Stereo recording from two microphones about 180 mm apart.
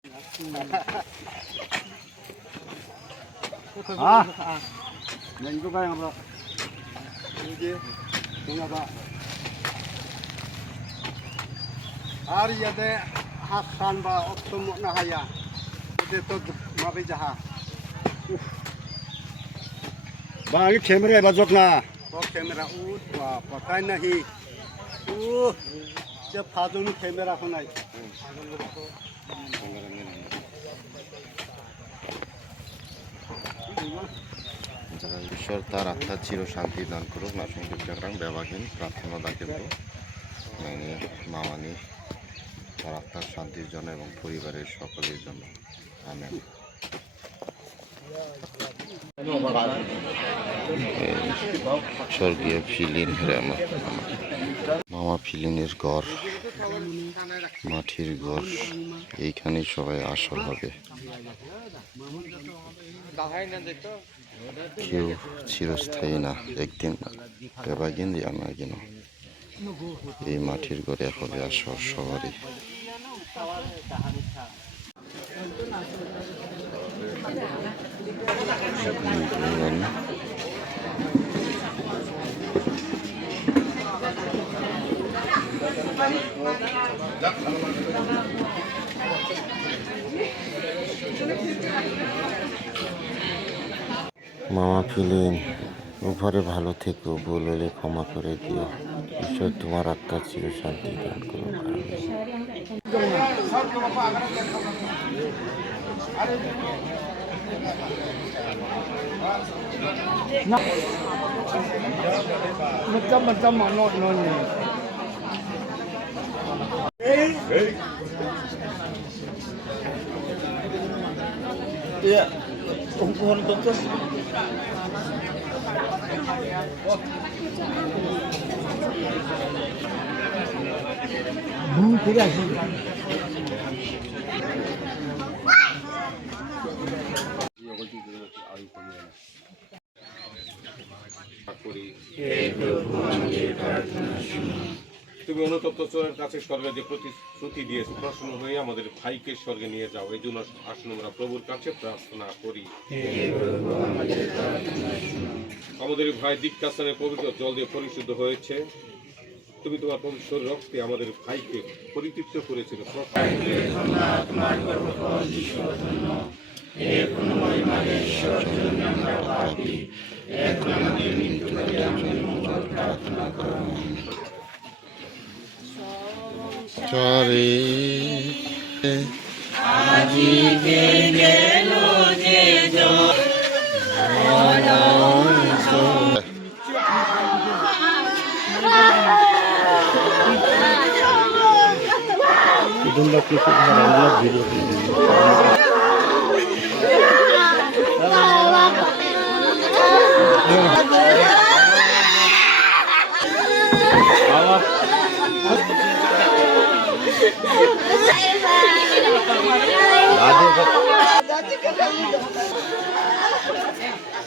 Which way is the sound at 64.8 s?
10° left (ahead or behind).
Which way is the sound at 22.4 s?
10° right (ahead or behind).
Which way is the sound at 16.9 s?
10° right (ahead or behind).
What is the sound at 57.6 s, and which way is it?
Speech, centre (ahead or behind).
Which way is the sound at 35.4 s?
Centre (ahead or behind).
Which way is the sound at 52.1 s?
Centre (ahead or behind).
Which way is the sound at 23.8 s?
10° right (ahead or behind).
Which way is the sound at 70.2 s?
5° left (ahead or behind).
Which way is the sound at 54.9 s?
5° right (ahead or behind).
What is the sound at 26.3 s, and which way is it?
Speech, 15° right (ahead or behind).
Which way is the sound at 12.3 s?
15° right (ahead or behind).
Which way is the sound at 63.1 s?
65° left (ahead or behind).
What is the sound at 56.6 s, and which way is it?
Speech, 70° left (ahead or behind).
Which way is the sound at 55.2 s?
Centre (ahead or behind).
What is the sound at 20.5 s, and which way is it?
Speech, 50° left (ahead or behind).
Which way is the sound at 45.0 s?
55° left (ahead or behind).